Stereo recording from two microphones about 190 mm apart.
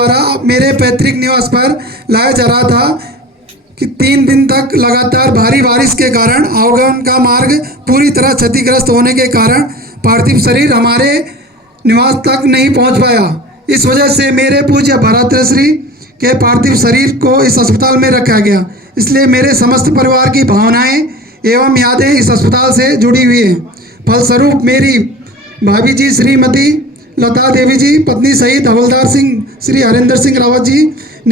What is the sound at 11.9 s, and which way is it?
A man's voice, 55° right (ahead or behind).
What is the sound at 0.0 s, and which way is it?
A man's voice, 55° right (ahead or behind).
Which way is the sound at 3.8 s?
55° right (ahead or behind).